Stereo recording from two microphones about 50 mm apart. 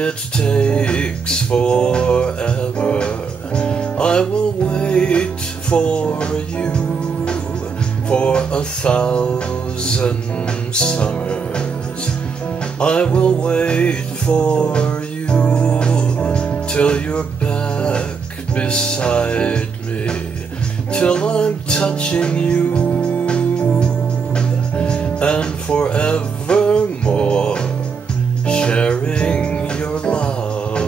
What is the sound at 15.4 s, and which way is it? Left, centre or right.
Music, left.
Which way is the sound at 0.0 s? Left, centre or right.
Left.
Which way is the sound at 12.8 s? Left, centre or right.
Left.